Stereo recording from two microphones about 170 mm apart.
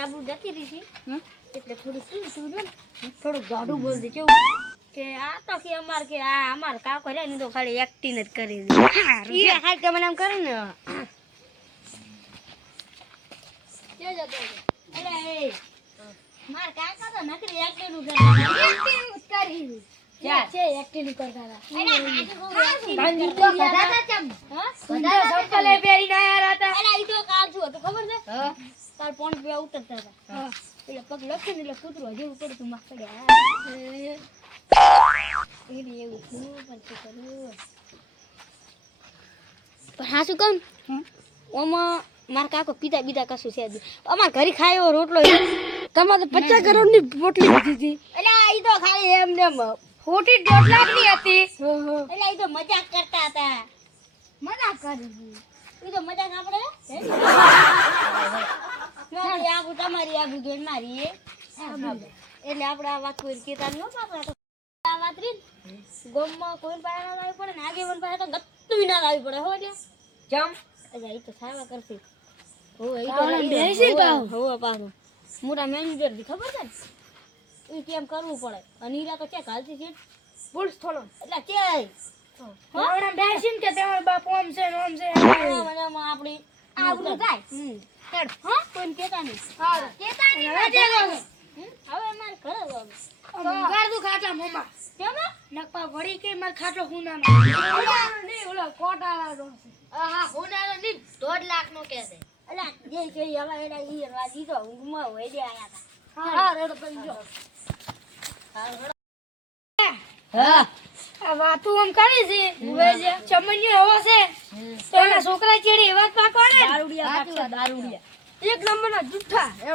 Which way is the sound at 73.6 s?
50° right (ahead or behind).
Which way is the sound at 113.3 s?
25° left (ahead or behind).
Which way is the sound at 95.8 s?
5° left (ahead or behind).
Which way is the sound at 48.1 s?
55° left (ahead or behind).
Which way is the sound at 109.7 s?
35° left (ahead or behind).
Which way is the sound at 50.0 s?
10° right (ahead or behind).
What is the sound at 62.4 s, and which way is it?
A woman's voice, 15° left (ahead or behind).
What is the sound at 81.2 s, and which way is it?
A woman's voice, 30° left (ahead or behind).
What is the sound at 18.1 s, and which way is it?
Speech, centre (ahead or behind).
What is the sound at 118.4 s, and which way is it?
Speech, 10° left (ahead or behind).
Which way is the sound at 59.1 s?
30° left (ahead or behind).